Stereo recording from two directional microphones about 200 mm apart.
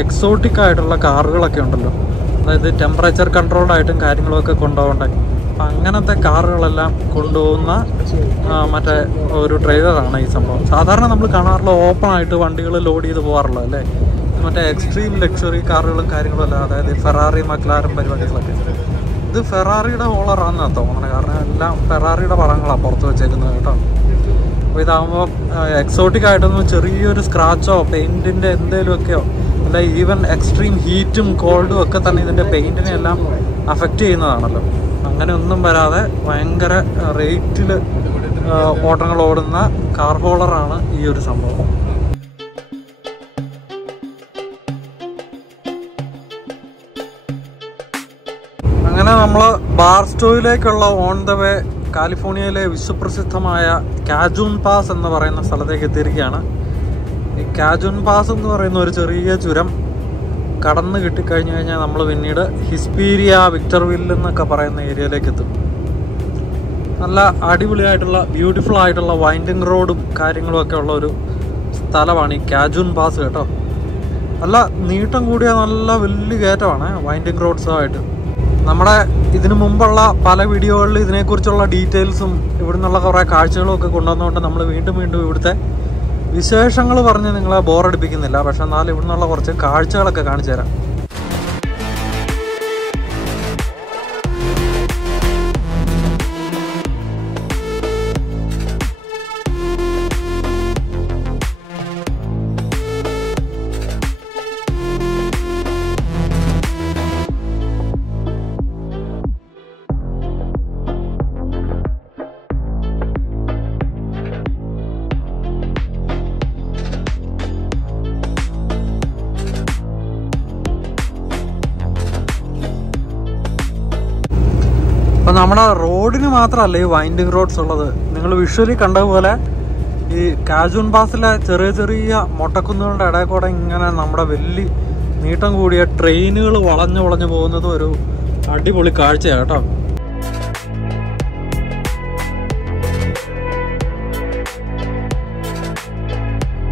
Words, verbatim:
Exotic ആയിട്ടുള്ള കാറുകളൊക്കെ ഉണ്ടല്ലോ, അതായത് ടെമ്പറേച്ചർ കൺട്രോൾഡായിട്ടും കാര്യങ്ങളൊക്കെ കൊണ്ടുപോകണ്ടേ. അപ്പം അങ്ങനത്തെ കാറുകളെല്ലാം കൊണ്ടുപോകുന്ന മറ്റേ ഒരു ട്രെയിലറാണ് ഈ സംഭവം. സാധാരണ നമ്മൾ കാണാറുള്ള ഓപ്പൺ ആയിട്ട് വണ്ടികൾ ലോഡ് ചെയ്ത് പോകാറുള്ളത് അല്ലേ, മറ്റേ എക്സ്ട്രീം ലക്ഷറി കാറുകളും കാര്യങ്ങളും അല്ല, അതായത് ഫെറാറി മക്ലാരൻ പരിപാടികളൊക്കെ. ഇത് ഫെറാറിയുടെ ഹോളറാണെന്നാണ് തോന്നുന്നത്, കാരണം എല്ലാം ഫെറാറിയുടെ പടങ്ങളാണ് പുറത്ത് വെച്ചേക്കുന്നത് കേട്ടോ. അപ്പോൾ ഇതാകുമ്പോൾ എക്സോട്ടിക് ആയിട്ടൊന്നും ചെറിയൊരു സ്ക്രാച്ചോ പെയിൻറ്റിൻ്റെ എന്തെങ്കിലുമൊക്കെയോ അല്ല, ഈവൻ എക്സ്ട്രീം ഹീറ്റും കോൾഡും ഒക്കെ തന്നെ ഇതിൻ്റെ പെയിൻറ്റിനെ എല്ലാം അഫക്റ്റ് ചെയ്യുന്നതാണല്ലോ. അങ്ങനെ ഒന്നും വരാതെ ഭയങ്കര റേറ്റിൽ ഓട്ടങ്ങൾ ഓടുന്ന കാർ ഹോളറാണ് ഈ ഒരു സംഭവം. അങ്ങനെ നമ്മൾ ബാർസ്റ്റോയിലേക്കുള്ള ഓൺ ദ വേ കാലിഫോർണിയയിലെ വിശ്വപ്രസിദ്ധമായ കാജൂൺ പാസ് എന്ന് പറയുന്ന സ്ഥലത്തേക്ക് എത്തിയിരിക്കുകയാണ്. ഈ കാജൂൺ പാസ് എന്ന് പറയുന്ന ഒരു ചെറിയ ചുരം കടന്ന് കിട്ടിക്കഴിഞ്ഞു കഴിഞ്ഞാൽ നമ്മൾ പിന്നീട് ഹിസ്പീരിയ, വിക്ടർവില്ല് എന്നൊക്കെ പറയുന്ന ഏരിയയിലേക്ക് എത്തും. നല്ല അടിപൊളിയായിട്ടുള്ള ബ്യൂട്ടിഫുൾ ആയിട്ടുള്ള വൈൻഡിങ് റോഡും കാര്യങ്ങളും ഒക്കെ ഉള്ള ഒരു സ്ഥലമാണ് ഈ കാജൂൺ പാസ് കേട്ടോ. നല്ല നീട്ടം കൂടിയ നല്ല വലിയ കയറ്റമാണ് വൈൻഡിങ് റോഡ്സുമായിട്ട്. നമ്മുടെ ഇതിനു മുമ്പുള്ള പല വീഡിയോകളിൽ ഇതിനെക്കുറിച്ചുള്ള ഡീറ്റെയിൽസും ഇവിടെ നിന്നുള്ള കുറേ കാഴ്ചകളും ഒക്കെ കൊണ്ടുവന്നുകൊണ്ട് നമ്മൾ വീണ്ടും വീണ്ടും ഇവിടുത്തെ വിശേഷങ്ങൾ പറഞ്ഞ് നിങ്ങളെ ബോറടിപ്പിക്കുന്നില്ല. പക്ഷെ എന്നാലും ഇവിടെ നിന്നുള്ള കുറച്ച് കാഴ്ചകളൊക്കെ കാണിച്ചു തരാം. അപ്പം നമ്മുടെ റോഡിന് മാത്രമല്ല ഈ വൈൻഡിങ് റോഡ്സ് ഉള്ളത്. നിങ്ങൾ വിഷ്വലി കണ്ടതുപോലെ ഈ കാജൂൺ പാസിലെ ചെറിയ ചെറിയ മൊട്ടക്കുന്നുകളുടെ ഇടയിൽ കൂടെ ഇങ്ങനെ നമ്മുടെ വലിയ നീട്ടം കൂടിയ ട്രെയിനുകൾ വളഞ്ഞു വളഞ്ഞു പോകുന്നത് ഒരു അടിപൊളി കാഴ്ചയാണ് കേട്ടോ.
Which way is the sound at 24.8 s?
20° left (ahead or behind).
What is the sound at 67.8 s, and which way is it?
Speech, 40° left (ahead or behind).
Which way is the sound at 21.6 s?
20° left (ahead or behind).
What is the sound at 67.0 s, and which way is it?
Speech, 20° left (ahead or behind).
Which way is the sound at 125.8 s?
15° left (ahead or behind).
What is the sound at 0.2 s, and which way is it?
Speech, 25° left (ahead or behind).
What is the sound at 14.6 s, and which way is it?
Speech, 20° left (ahead or behind).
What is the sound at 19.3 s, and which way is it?
Speech, 20° left (ahead or behind).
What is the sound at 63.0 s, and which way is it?
Speech, 20° left (ahead or behind).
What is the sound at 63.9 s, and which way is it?
Speech, 10° left (ahead or behind).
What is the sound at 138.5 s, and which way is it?
Speech, 35° left (ahead or behind).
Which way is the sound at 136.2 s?
30° left (ahead or behind).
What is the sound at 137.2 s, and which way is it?
Speech, 20° left (ahead or behind).